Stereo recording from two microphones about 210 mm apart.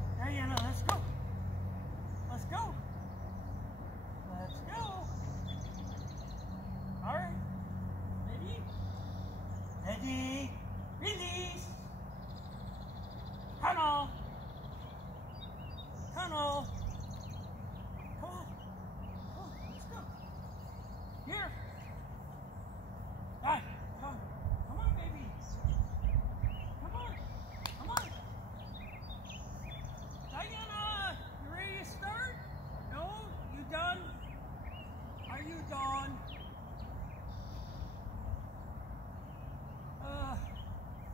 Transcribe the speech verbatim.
Diana, let's go. Let's go. Let's go. All right. Ready? Ready. Release. Tunnel. Tunnel. Come on. Come on. Let's go. Here. Right. Come. Come on, baby. Come on. Come on. Diana, you ready to start? No? You done? Are you done?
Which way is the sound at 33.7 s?
15° left (ahead or behind).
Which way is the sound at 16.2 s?
15° left (ahead or behind).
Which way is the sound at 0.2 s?
10° left (ahead or behind).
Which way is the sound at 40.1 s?
15° left (ahead or behind).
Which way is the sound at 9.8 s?
10° left (ahead or behind).